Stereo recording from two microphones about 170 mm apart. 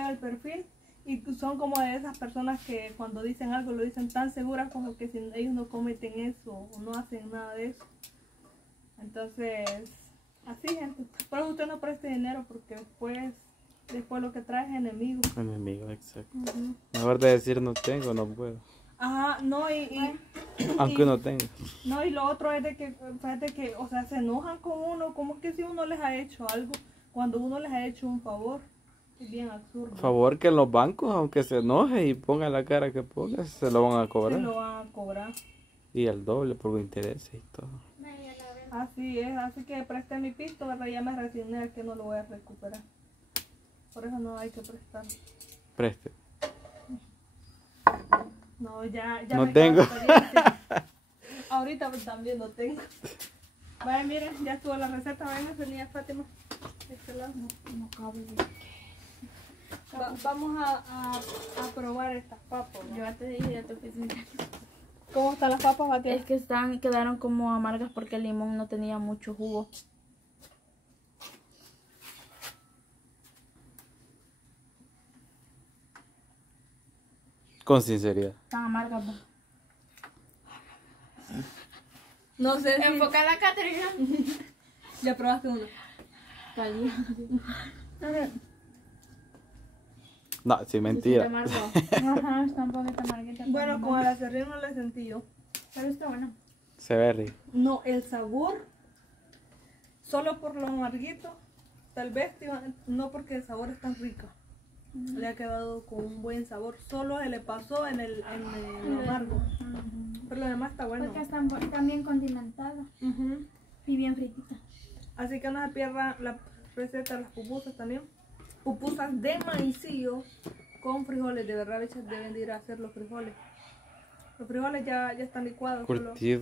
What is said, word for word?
el perfil y son como de esas personas que cuando dicen algo lo dicen tan seguras como que si ellos no cometen eso o no hacen nada de eso. Entonces, así, gente. Por eso usted no preste dinero, porque después después lo que trae es enemigo. Enemigo, exacto. Uh-huh. Mejor de decir no tengo, no puedo. Ajá, no, y... y aunque y, no tenga. No, y lo otro es de que, fíjate que, o sea, se enojan con uno, como que si uno les ha hecho algo, cuando uno les ha hecho un favor. Es bien absurdo. Favor que en los bancos, aunque se enoje y ponga la cara que ponga, se lo van a cobrar. Se lo van a cobrar. Y el doble por intereses y todo. Así es, así que presté mi pisto, ¿verdad? Ya me resigné a que no lo voy a recuperar. Por eso no hay que prestar. Preste. No, ya, ya no me tengo. Ahorita también no tengo. Vaya, miren, ya estuvo la receta. Vayan a venir a Fátima. Este lado no, no cabe. Va, vamos a, a, a probar estas papas, ¿no? Yo ya te dije, ya te ofrecí. ¿Cómo están las papas, Fátima? Es que están, quedaron como amargas porque el limón no tenía mucho jugo. Con sinceridad. Están amargas, ¿no? No sé si... Enfoca la Caterina. Ya probaste uno. No, sí, mentira. Ajá, está un poquito amarguita. Bueno, con el acerrín no le sentí yo. Pero está bueno. Se ve rico. No, el sabor, solo por lo amarguito, tal vez, no porque el sabor es tan rico. Uh-huh. Le ha quedado con un buen sabor. Solo se le pasó en el, en el amargo. Uh-huh. Pero lo demás está bueno. Porque está también condimentado. Uh-huh. Y bien fritita. Así que no se pierda la receta de las pupusas también. Pupusas de maicillo con frijoles. De verdad, a veces deben de ir a hacer los frijoles. Los frijoles ya, ya están licuados. Solo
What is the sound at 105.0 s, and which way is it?
A woman's voice, 15° left (ahead or behind).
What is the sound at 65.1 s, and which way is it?
A man's voice, 30° left (ahead or behind).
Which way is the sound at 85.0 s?
70° right (ahead or behind).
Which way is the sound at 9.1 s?
10° right (ahead or behind).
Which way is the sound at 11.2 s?
10° right (ahead or behind).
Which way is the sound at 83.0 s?
70° right (ahead or behind).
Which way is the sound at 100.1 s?
10° left (ahead or behind).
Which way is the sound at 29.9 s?
5° left (ahead or behind).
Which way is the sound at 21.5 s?
Centre (ahead or behind).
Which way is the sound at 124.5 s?
15° left (ahead or behind).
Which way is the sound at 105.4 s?
15° left (ahead or behind).